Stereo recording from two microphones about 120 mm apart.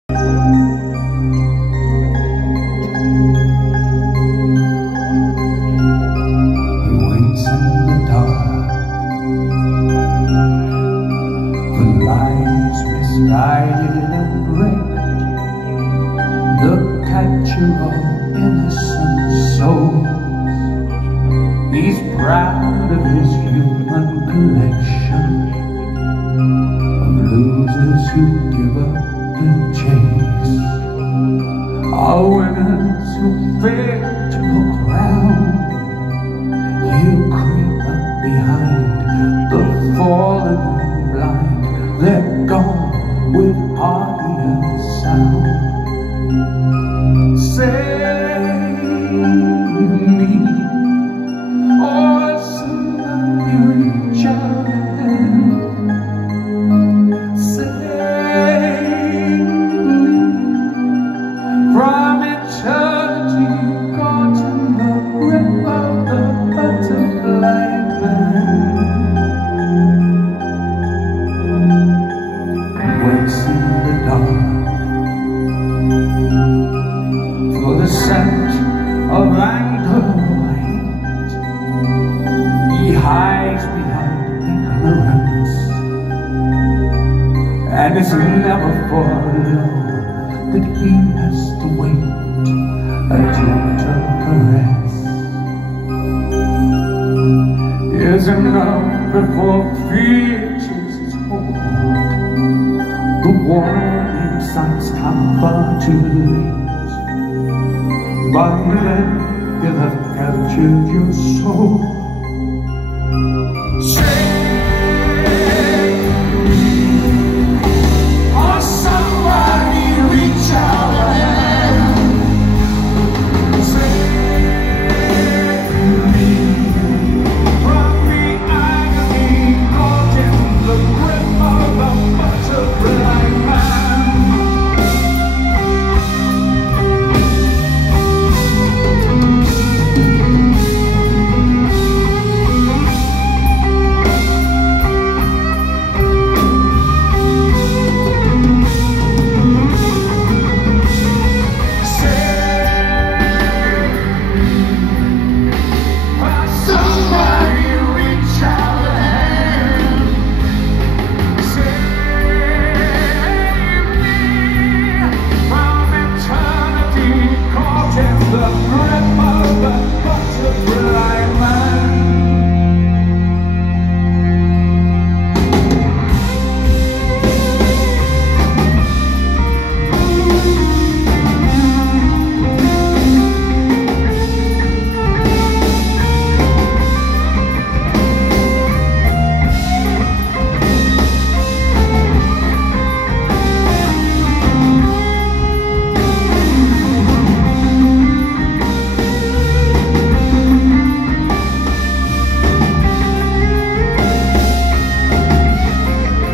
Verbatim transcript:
Misguided and wrecked, the catcher of innocent souls. He's proud of his human collection of losers who give up the chase, are winners who fail to look round. He'll creep up behind the fallen and blind. They're gone with hardly a sound. Save me, or somebody reach out and save me from eternity caught in the grip of the butterfly man. Waits in the dark for the scent of anger or hate. He hides behind ignorance, and it's never for long that he has to wait a gentle caress. Is enough before fear chases hold. The warning signs come far too late, but then you'll have captured your soul. Save me, or somebody reach out a hand. Save me from the agony caught in the grip of a butterfly man.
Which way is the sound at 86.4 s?
50° left (ahead or behind).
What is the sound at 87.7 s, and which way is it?
Music, 55° left (ahead or behind).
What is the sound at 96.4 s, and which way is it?
Music, 55° left (ahead or behind).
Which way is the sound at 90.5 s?
55° left (ahead or behind).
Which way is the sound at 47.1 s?
50° left (ahead or behind).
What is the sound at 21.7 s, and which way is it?
Music, 50° left (ahead or behind).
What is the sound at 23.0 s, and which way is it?
Music, 50° left (ahead or behind).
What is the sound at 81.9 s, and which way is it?
Music, 50° left (ahead or behind).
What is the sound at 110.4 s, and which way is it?
Music, 70° left (ahead or behind).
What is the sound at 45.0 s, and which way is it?
Music, 50° left (ahead or behind).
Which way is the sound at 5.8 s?
40° left (ahead or behind).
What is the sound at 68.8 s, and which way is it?
Music, 50° left (ahead or behind).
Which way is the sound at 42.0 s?
55° left (ahead or behind).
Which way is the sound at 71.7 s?
50° left (ahead or behind).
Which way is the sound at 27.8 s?
45° left (ahead or behind).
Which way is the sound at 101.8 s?
50° left (ahead or behind).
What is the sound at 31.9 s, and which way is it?
Music, 50° left (ahead or behind).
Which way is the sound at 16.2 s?
50° left (ahead or behind).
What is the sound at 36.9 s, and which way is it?
Music, 50° left (ahead or behind).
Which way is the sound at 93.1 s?
55° left (ahead or behind).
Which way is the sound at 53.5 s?
50° left (ahead or behind).